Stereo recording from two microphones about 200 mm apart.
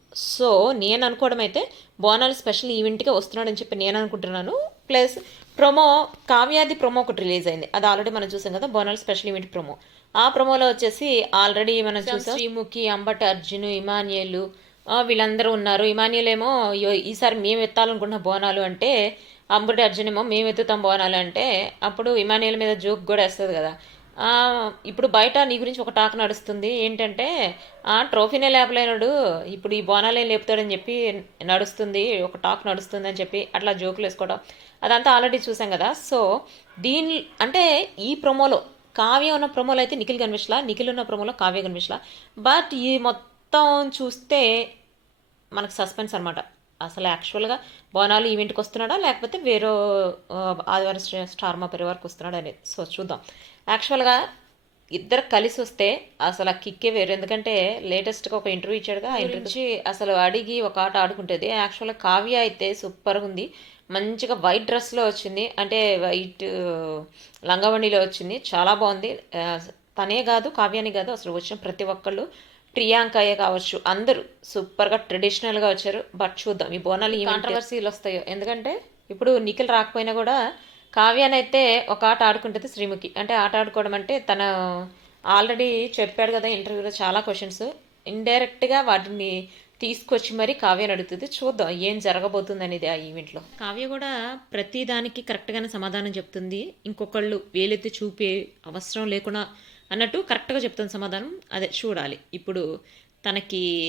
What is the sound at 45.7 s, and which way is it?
A woman's voice, 5° right (ahead or behind).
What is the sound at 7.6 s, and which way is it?
Speech, 60° right (ahead or behind).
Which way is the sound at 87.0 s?
Centre (ahead or behind).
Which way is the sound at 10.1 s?
Centre (ahead or behind).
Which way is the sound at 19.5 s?
Centre (ahead or behind).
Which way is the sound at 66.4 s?
50° right (ahead or behind).